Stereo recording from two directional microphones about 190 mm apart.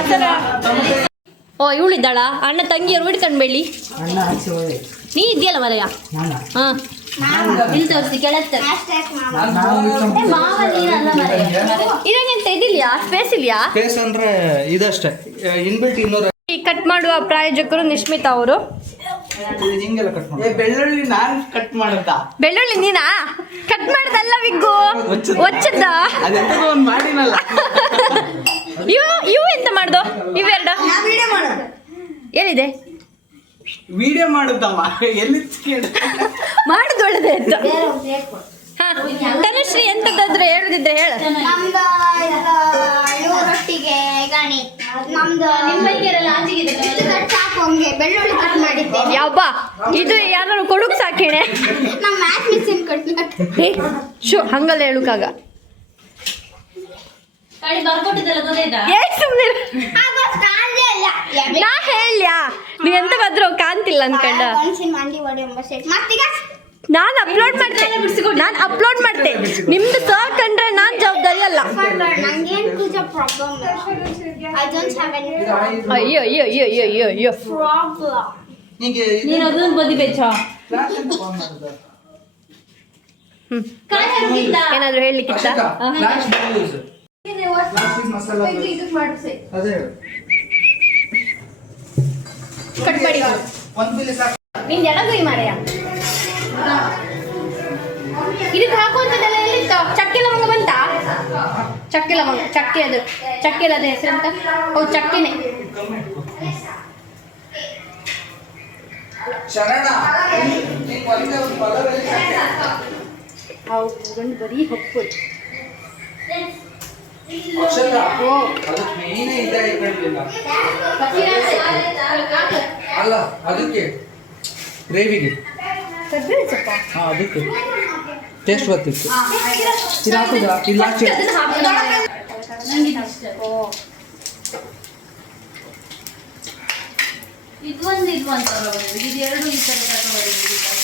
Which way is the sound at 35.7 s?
10° right (ahead or behind).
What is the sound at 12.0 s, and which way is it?
A woman's voice, 35° right (ahead or behind).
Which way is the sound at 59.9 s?
60° right (ahead or behind).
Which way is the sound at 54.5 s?
15° right (ahead or behind).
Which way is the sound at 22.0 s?
5° right (ahead or behind).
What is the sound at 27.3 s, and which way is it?
Chuckle, 10° right (ahead or behind).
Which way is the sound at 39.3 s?
35° right (ahead or behind).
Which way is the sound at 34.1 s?
20° left (ahead or behind).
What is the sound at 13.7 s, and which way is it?
Speech, 55° right (ahead or behind).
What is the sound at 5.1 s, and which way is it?
A woman's voice, 35° right (ahead or behind).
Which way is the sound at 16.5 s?
Centre (ahead or behind).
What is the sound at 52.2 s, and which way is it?
A child's voice, 25° right (ahead or behind).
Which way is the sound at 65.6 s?
15° right (ahead or behind).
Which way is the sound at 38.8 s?
45° right (ahead or behind).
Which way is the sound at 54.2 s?
25° right (ahead or behind).